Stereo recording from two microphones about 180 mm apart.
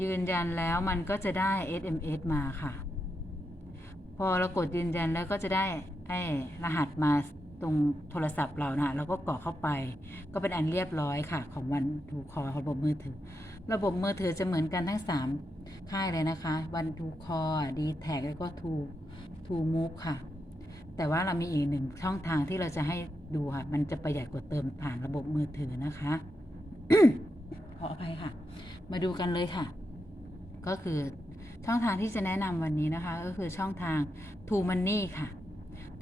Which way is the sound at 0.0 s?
15° left (ahead or behind).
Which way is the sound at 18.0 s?
20° left (ahead or behind).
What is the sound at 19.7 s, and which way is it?
A woman's voice, 25° left (ahead or behind).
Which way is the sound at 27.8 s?
30° left (ahead or behind).